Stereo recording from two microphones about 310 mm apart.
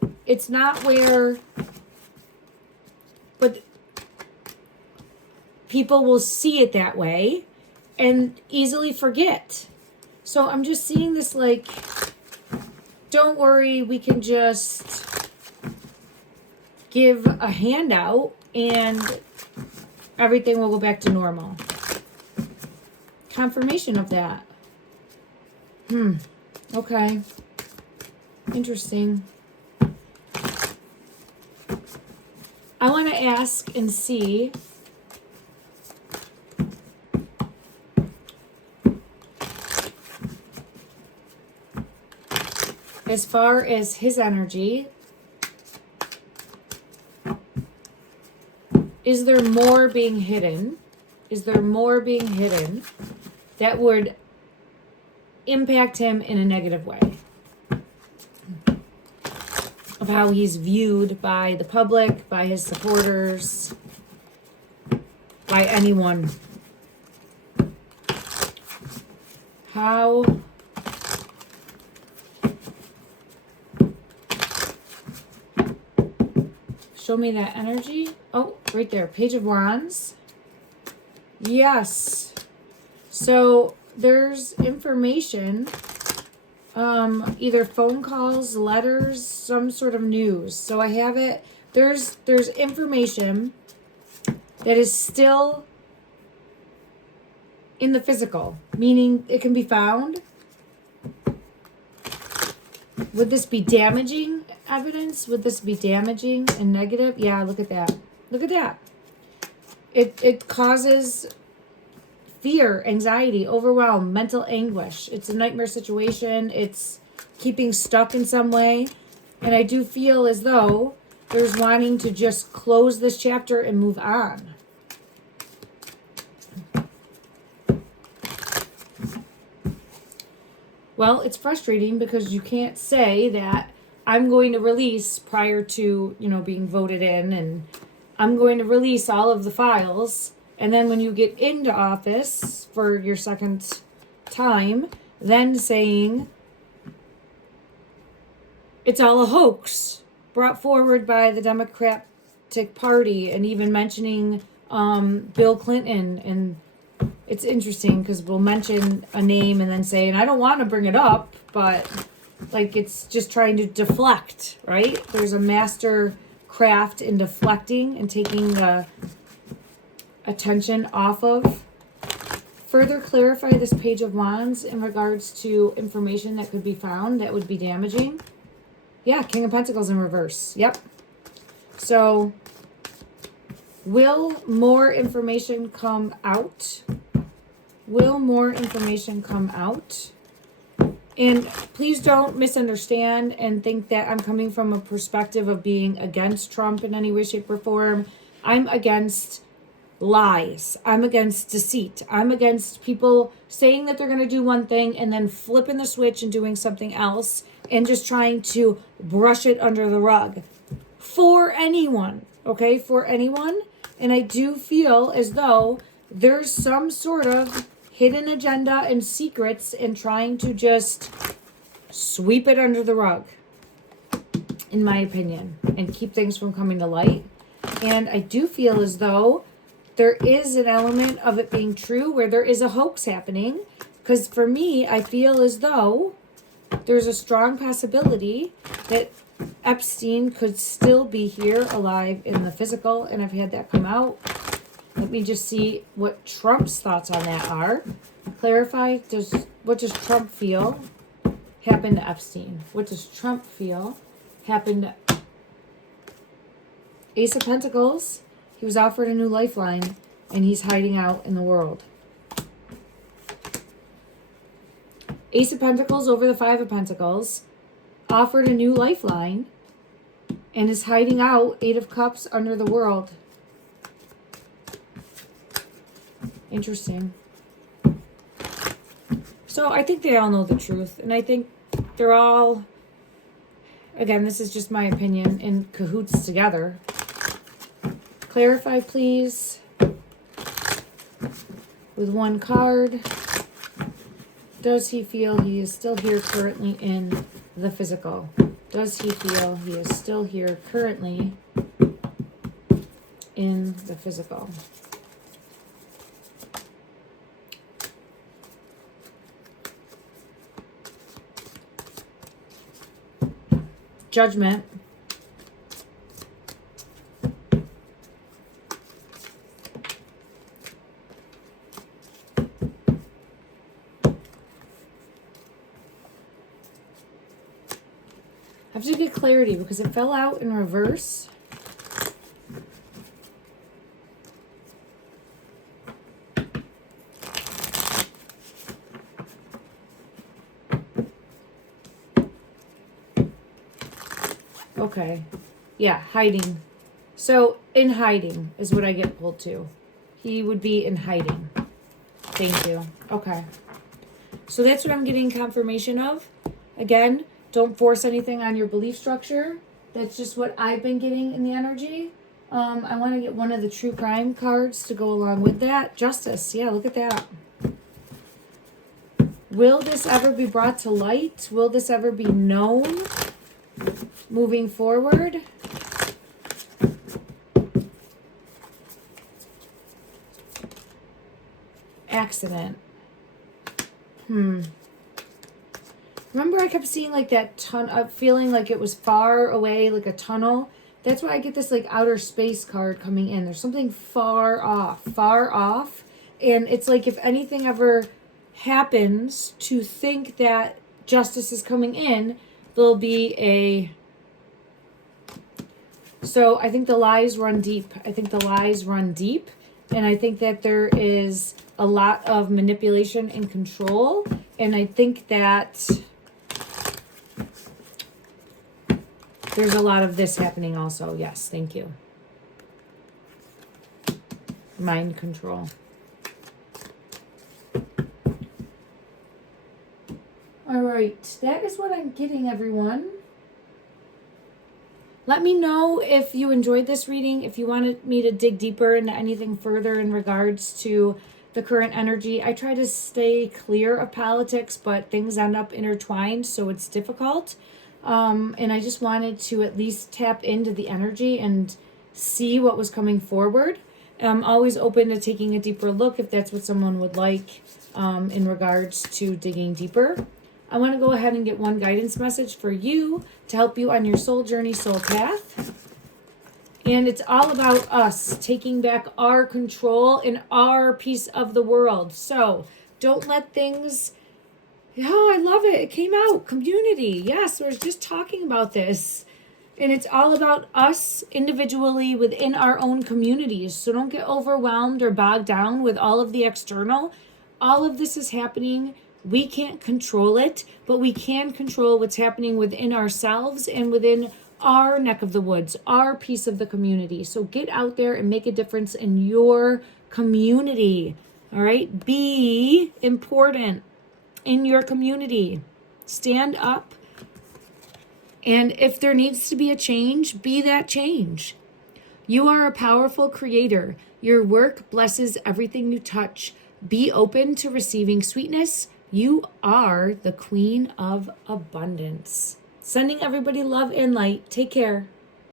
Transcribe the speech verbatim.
It's not where, but people will see it that way and easily forget. So I'm just seeing this like, don't worry, we can just give a handout and everything will go back to normal. Confirmation of that. Hmm. Okay. Interesting. I want to ask and see as far as his energy, is there more being hidden? Is there more being hidden that would impact him in a negative way? Of how he's viewed by the public, by his supporters, by anyone. How show me that energy. Oh, right there. Page of Wands. Yes. So there's information, um, either phone calls, letters, some sort of news. So I have it. There's there's information that is still in the physical, meaning it can be found. Would this be damaging evidence? Would this be damaging and negative? Yeah, look at that. Look at that. It it causes fear, anxiety, overwhelm, mental anguish. It's a nightmare situation. It's keeping stuck in some way. And I do feel as though there's wanting to just close this chapter and move on. Well, it's frustrating because you can't say that I'm going to release prior to, you know, being voted in, and I'm going to release all of the files. And then when you get into office for your second time, then saying it's all a hoax brought forward by the Democratic Party, and even mentioning um, Bill Clinton. And it's interesting because we'll mention a name and then say, and I don't want to bring it up, but like it's just trying to deflect, right? There's a master craft in deflecting and taking the attention off of. Further clarify this Page of Wands in regards to information that could be found that would be damaging. Yeah, King of Pentacles in reverse. Yep. So will more information come out? Will more information come out? And please don't misunderstand and think that I'm coming from a perspective of being against Trump in any way, shape, or form. I'm against lies. I'm against deceit. I'm against people saying that they're going to do one thing and then flipping the switch and doing something else and just trying to brush it under the rug for anyone, okay? For anyone. And I do feel as though there's some sort of hidden agenda and secrets in trying to just sweep it under the rug, in my opinion, and keep things from coming to light. And I do feel as though there is an element of it being true where there is a hoax happening. Because for me, I feel as though there's a strong possibility that Epstein could still be here alive in the physical. And I've had that come out. Let me just see what Trump's thoughts on that are. Clarify, does what does Trump feel happened to Epstein? What does Trump feel happened to Ace of Pentacles? He was offered a new lifeline, and he's hiding out in the world. Ace of Pentacles over the Five of Pentacles, offered a new lifeline, and is hiding out, Eight of Cups, under the World. Interesting. So I think they all know the truth. And I think they're all, again, this is just my opinion, in cahoots together. Clarify, please. With one card. Does he feel he is still here currently in the physical? Does he feel he is still here currently in the physical? Judgment. I have to get clarity because it fell out in reverse. Okay. Yeah, hiding. So, in hiding is what I get pulled to. He would be in hiding. Thank you. Okay. So, that's what I'm getting confirmation of. Again, don't force anything on your belief structure. That's just what I've been getting in the energy. Um, I want to get one of the true crime cards to go along with that. Justice. Yeah, look at that. Will this ever be brought to light? Will this ever be known moving forward? Accident. Hmm. Remember I kept seeing like that ton of feeling like it was far away, like a tunnel. That's why I get this like outer space card coming in. There's something far off, far off. And it's like if anything ever happens to think that justice is coming in, there'll be a... So I think the lies run deep. I think the lies run deep. And I think that there is a lot of manipulation and control. And I think that there's a lot of this happening also. Yes, thank you. Mind control. All right, that is what I'm getting, everyone. Let me know if you enjoyed this reading, if you wanted me to dig deeper into anything further in regards to the current energy. I try to stay clear of politics, but things end up intertwined, so it's difficult. Um, and I just wanted to at least tap into the energy and see what was coming forward. I'm always open to taking a deeper look if that's what someone would like um, in regards to digging deeper. I want to go ahead and get one guidance message for you to help you on your soul journey, soul path. And it's all about us taking back our control in our piece of the world. So don't let things... Oh, I love it. It came out. Community. Yes, we're just talking about this. And it's all about us individually within our own communities. So don't get overwhelmed or bogged down with all of the external. All of this is happening. We can't control it, but we can control what's happening within ourselves and within our neck of the woods, our piece of the community. So get out there and make a difference in your community. All right? Be important in your community. Stand up. And if there needs to be a change, be that change. You are a powerful creator. Your work blesses everything you touch. Be open to receiving sweetness. You are the queen of abundance. Sending everybody love and light. Take care.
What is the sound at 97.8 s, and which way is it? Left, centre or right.
A woman's voice, centre.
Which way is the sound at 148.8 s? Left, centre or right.
Centre.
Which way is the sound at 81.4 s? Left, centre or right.
Centre.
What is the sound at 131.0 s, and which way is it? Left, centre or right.
Speech, centre.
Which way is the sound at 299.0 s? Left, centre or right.
Centre.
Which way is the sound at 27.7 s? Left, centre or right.
Centre.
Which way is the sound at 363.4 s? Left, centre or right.
Centre.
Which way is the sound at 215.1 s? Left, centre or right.
Centre.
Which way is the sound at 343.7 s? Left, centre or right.
Centre.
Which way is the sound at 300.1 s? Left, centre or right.
Centre.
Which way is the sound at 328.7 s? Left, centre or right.
Centre.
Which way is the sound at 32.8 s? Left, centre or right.
Centre.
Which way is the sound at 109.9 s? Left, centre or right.
Centre.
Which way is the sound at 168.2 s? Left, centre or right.
Centre.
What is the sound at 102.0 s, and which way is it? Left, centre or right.
Typewriter, centre.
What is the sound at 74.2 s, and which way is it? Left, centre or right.
Coin, centre.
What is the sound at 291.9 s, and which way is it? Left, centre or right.
Speech, centre.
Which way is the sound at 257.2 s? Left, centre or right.
Centre.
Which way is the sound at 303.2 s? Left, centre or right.
Centre.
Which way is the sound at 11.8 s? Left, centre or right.
Centre.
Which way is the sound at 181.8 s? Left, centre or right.
Centre.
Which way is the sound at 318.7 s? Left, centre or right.
Centre.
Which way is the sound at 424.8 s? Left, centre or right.
Centre.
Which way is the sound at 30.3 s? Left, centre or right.
Centre.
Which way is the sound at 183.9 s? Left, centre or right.
Centre.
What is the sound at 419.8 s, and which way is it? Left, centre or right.
Speech, centre.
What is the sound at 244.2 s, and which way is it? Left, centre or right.
Speech, centre.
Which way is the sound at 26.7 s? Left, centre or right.
Centre.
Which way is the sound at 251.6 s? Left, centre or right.
Centre.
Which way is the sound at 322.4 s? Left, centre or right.
Centre.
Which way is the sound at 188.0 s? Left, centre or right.
Centre.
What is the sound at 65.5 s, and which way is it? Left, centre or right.
A woman's voice, right.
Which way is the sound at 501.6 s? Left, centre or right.
Right.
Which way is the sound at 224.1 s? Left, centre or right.
Centre.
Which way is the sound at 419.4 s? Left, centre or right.
Centre.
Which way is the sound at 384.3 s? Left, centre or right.
Centre.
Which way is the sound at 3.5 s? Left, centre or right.
Centre.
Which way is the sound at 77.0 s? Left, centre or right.
Centre.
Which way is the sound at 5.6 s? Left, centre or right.
Centre.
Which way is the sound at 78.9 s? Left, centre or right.
Centre.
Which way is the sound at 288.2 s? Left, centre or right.
Centre.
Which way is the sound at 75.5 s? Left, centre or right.
Centre.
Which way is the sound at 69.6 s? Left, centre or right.
Centre.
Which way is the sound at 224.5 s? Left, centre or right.
Centre.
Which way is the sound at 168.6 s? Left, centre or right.
Centre.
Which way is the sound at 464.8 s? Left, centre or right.
Centre.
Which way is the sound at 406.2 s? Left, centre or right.
Centre.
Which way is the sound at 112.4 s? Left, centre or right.
Centre.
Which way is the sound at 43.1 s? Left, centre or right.
Centre.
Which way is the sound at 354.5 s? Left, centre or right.
Centre.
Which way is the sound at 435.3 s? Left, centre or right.
Centre.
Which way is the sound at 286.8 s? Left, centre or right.
Centre.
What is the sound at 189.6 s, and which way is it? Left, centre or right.
A woman's voice, centre.